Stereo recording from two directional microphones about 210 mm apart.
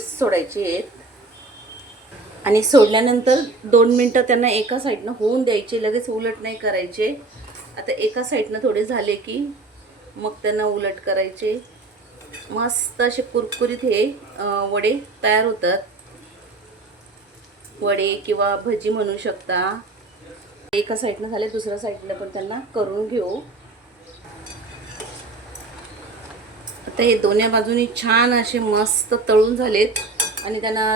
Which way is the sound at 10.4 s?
60° right (ahead or behind).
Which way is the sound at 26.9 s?
50° right (ahead or behind).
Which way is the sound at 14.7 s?
60° right (ahead or behind).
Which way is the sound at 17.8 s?
55° right (ahead or behind).